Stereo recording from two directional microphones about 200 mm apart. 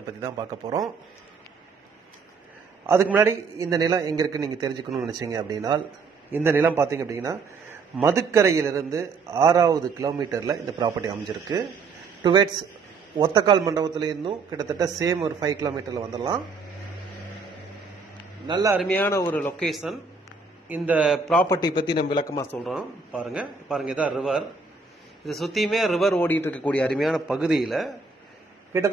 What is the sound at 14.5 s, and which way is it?
Speech, 15° right (ahead or behind).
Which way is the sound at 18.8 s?
10° left (ahead or behind).